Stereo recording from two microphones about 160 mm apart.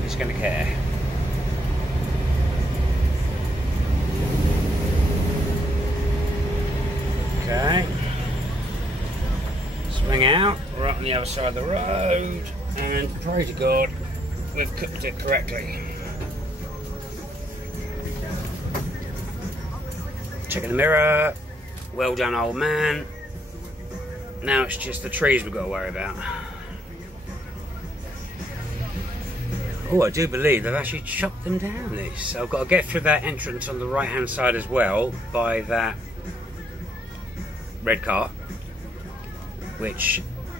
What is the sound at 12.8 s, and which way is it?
Speech, 60° right (ahead or behind).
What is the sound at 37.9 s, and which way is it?
Speech, 10° right (ahead or behind).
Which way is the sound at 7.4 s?
25° right (ahead or behind).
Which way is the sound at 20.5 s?
10° right (ahead or behind).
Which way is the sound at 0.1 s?
5° right (ahead or behind).